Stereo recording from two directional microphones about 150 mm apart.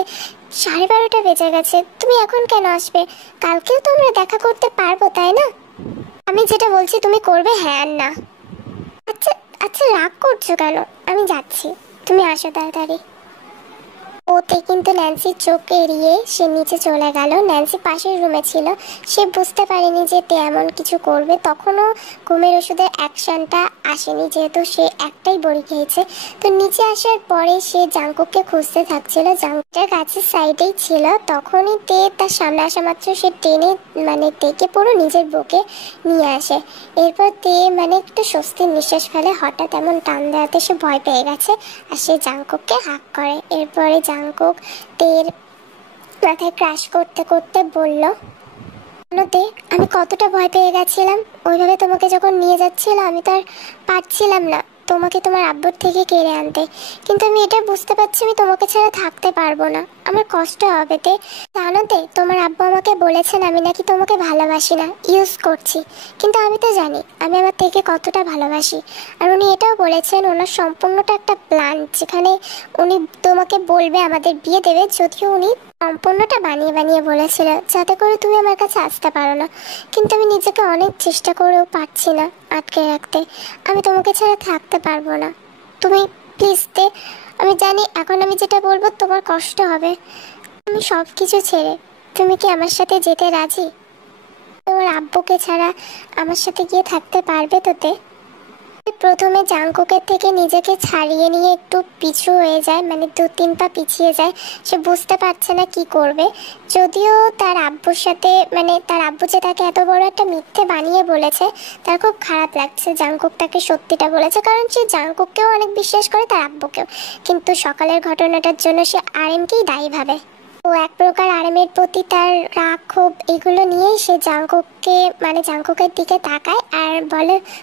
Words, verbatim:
সাড়ে বারোটা বেজে গেছে, তুমি এখন কেন আসবে? কালকেও তো আমরা দেখা করতে পারবো, তাই না? আমি যেটা বলছি তুমি করবে, হ্যাঁ না? আচ্ছা আচ্ছা রাগ করছো কেন? আমি যাচ্ছি, তুমি আসো তাড়াতাড়ি। ওতে কিন্তু ন্যান্সির চোখ এড়িয়ে সে নিচে চলে গেল। ন্যান্সি পাশের রুমে ছিল, সে বুঝতে পারেনি যে তে এমন কিছু করবে। তখনও ঘুমের ওষুধের অ্যাকশনটা আসেনি, যেহেতু সে একটাই বড়ি খেয়েছে। তো নিচে আসার পরে সে জাংকুককে খুঁজতে থাকছিল, জাংকুকটা গাছের সাইডেই ছিল। তখনই তে তার সামনে আসা মাত্র সে টেনে মানে তেকে পুরো নিজের বুকে নিয়ে আসে। এরপর তে মানে একটু স্বস্তির নিঃশ্বাস ফেলে। হঠাৎ এমন টান দেওয়াতে সে ভয় পেয়ে গেছে আর সে জাংকুককে হাক করে। এরপরে জাংকুক তের মাথায় ক্রাশ করতে করতে বলল, তে আমি কতটা ভয় পেয়ে গেছিলাম। ওইভাবে তোমাকে যখন নিয়ে যাচ্ছিল আমি তো আর পারছিলাম না তোমাকে তোমার আব্বুর থেকে কেড়ে আনতে, কিন্তু আমি এটা বুঝতে পারছি আমি তোমাকে ছাড়া থাকতে পারবো না, আমার কষ্ট হবে। তে জানো তে, তোমার আব্বু আমাকে বলেছেন আমি নাকি তোমাকে ভালোবাসি না, ইউজ করছি, কিন্তু আমি তো জানি আমি আমার থেকে কতটা ভালোবাসি। আর উনি এটাও বলেছেন ওনার সম্পূর্ণটা একটা প্ল্যান, যেখানে উনি তোমাকে বলবে আমাদের বিয়ে দেবে, যদিও উনি সম্পূর্ণটা বানিয়ে বানিয়ে বলেছিল যাতে করে তুমি আমার কাছে আসতে পারো না। কিন্তু আমি নিজেকে অনেক চেষ্টা করেও পারছি না আটকে রাখতে, আমি তোমাকে ছাড়া থাকতে পারবো না। তুমি প্লিজ তে, আমি জানি এখন আমি যেটা বলবো তোমার কষ্ট হবে, তুমি সব কিছু ছেড়ে তুমি কি আমার সাথে যেতে রাজি? তোমার আব্বুকে ছাড়া আমার সাথে গিয়ে থাকতে পারবে তো তে? প্রথমে জাংকুকের থেকে নিজেকে ছাড়িয়ে নিয়ে একটু পিছু হয়ে যায়, মানে দু তিন পা পিছিয়ে যায়। সে বুঝতে পারছে না কি করবে। যদিও তার আব্বুর সাথে মানে তার আব্বু যে তাকে এত বড় একটা মিথ্যে বানিয়ে বলেছে, তার খুব খারাপ লাগছে জাংকুক তাকে সত্যিটা বলেছে, কারণ সে জাংকুককেও অনেক বিশ্বাস করে, তার আব্বুকেও। কিন্তু সকালের ঘটনাটার জন্য সে আরএমকেই দায়ী ভাবে। ও এক প্রকার আরএমের প্রতি তার রাগ ক্ষোভ এগুলো নিয়েই সে জাংকুককে মানে জাংকুকের দিকে তাকায় আর বলে,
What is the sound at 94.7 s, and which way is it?
A child's voice, 50° right (ahead or behind).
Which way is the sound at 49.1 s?
45° right (ahead or behind).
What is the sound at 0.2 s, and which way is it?
A child's voice, 50° right (ahead or behind).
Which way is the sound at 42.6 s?
45° right (ahead or behind).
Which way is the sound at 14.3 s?
45° right (ahead or behind).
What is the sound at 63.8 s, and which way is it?
Speech, 50° right (ahead or behind).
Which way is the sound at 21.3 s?
40° right (ahead or behind).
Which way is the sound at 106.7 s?
45° right (ahead or behind).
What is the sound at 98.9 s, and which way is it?
A child's voice, 50° right (ahead or behind).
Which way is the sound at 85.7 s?
50° right (ahead or behind).